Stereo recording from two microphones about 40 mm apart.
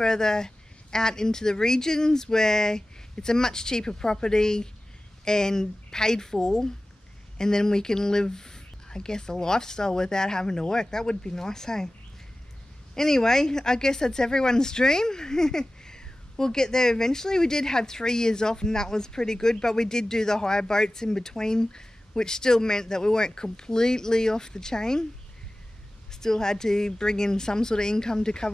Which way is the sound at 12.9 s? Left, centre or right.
Centre.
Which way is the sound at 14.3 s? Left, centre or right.
Centre.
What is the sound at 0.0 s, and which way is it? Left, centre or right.
Speech, centre.